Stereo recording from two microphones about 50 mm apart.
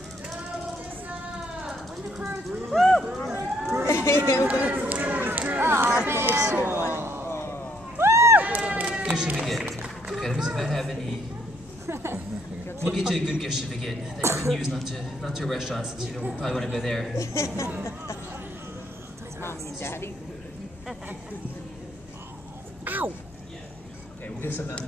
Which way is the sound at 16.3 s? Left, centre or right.
Centre.